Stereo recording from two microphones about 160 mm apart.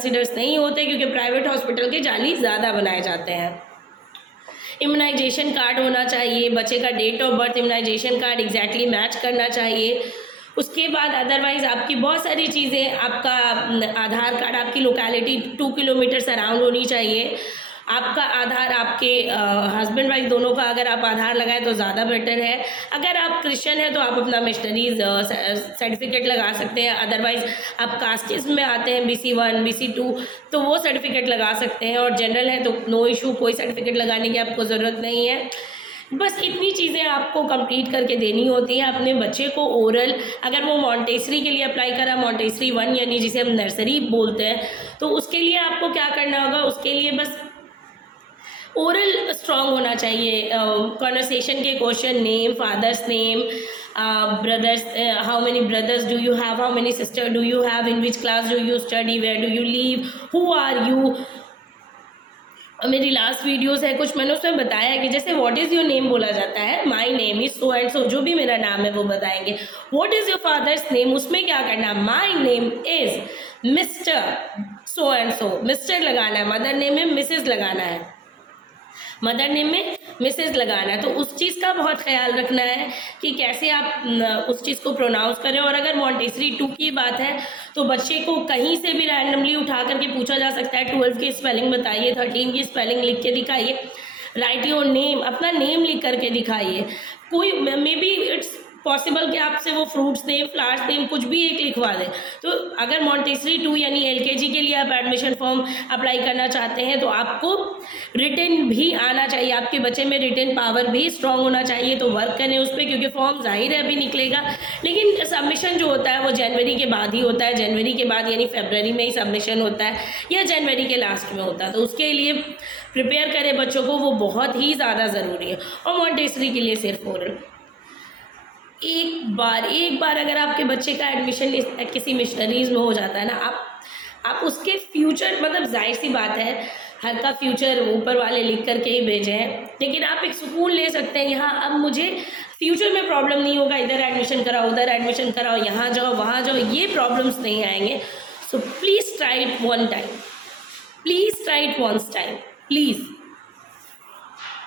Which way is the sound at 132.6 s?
30° left (ahead or behind).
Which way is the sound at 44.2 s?
30° left (ahead or behind).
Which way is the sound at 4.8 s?
30° left (ahead or behind).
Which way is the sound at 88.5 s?
25° left (ahead or behind).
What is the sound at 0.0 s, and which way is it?
A woman's voice, 30° left (ahead or behind).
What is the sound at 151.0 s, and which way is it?
A woman's voice, 25° left (ahead or behind).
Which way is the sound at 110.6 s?
30° left (ahead or behind).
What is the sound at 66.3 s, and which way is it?
A woman's voice, 25° left (ahead or behind).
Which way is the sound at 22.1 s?
25° left (ahead or behind).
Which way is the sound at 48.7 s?
25° left (ahead or behind).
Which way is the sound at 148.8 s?
30° left (ahead or behind).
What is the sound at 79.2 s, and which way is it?
A woman's voice, 25° left (ahead or behind).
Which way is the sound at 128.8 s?
25° left (ahead or behind).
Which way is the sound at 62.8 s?
30° left (ahead or behind).